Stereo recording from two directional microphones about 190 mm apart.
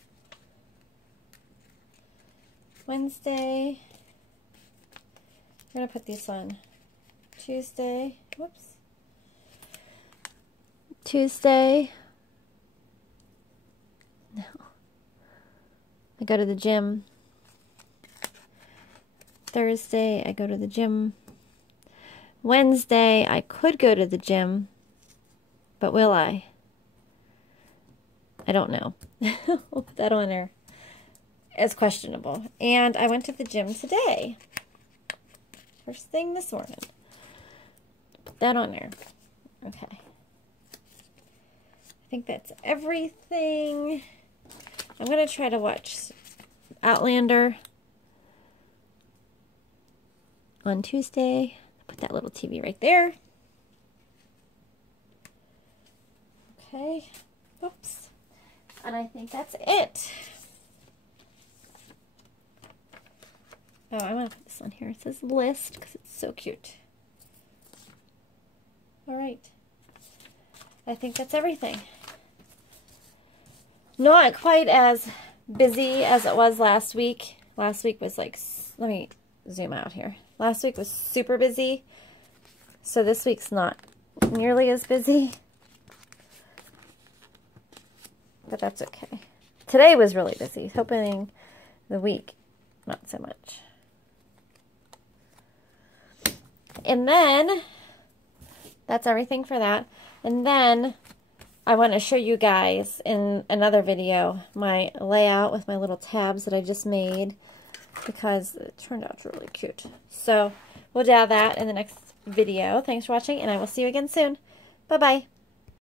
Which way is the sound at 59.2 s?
30° left (ahead or behind).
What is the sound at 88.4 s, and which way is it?
A woman's voice, 20° left (ahead or behind).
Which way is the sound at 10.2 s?
10° left (ahead or behind).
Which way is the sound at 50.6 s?
30° left (ahead or behind).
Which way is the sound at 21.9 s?
35° left (ahead or behind).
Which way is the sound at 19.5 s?
35° left (ahead or behind).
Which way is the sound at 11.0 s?
25° left (ahead or behind).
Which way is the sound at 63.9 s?
40° left (ahead or behind).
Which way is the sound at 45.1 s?
35° left (ahead or behind).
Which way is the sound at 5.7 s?
45° left (ahead or behind).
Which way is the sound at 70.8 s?
40° left (ahead or behind).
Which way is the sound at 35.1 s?
45° left (ahead or behind).